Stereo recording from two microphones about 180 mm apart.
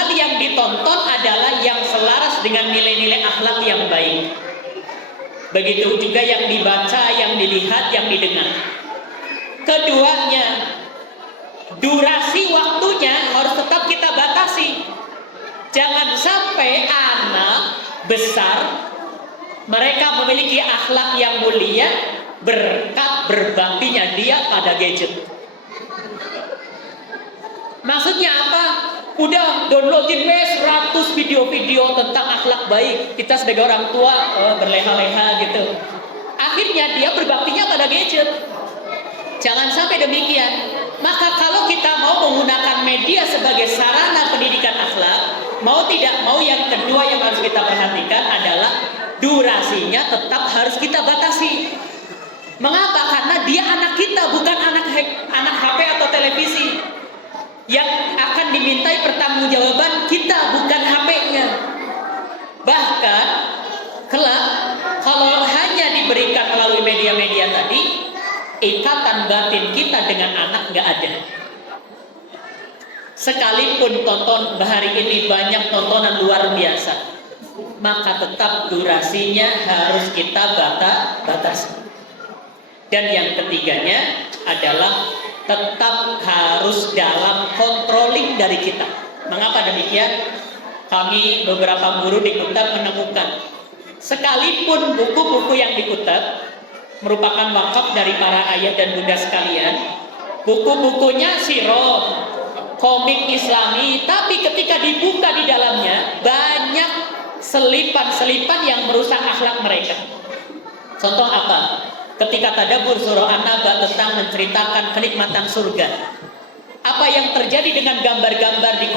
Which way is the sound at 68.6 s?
45° left (ahead or behind).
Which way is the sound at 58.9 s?
50° left (ahead or behind).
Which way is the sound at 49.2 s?
50° left (ahead or behind).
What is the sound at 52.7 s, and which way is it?
A woman's voice, 55° left (ahead or behind).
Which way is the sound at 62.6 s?
55° left (ahead or behind).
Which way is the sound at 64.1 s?
50° left (ahead or behind).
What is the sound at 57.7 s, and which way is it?
A man's voice, 55° left (ahead or behind).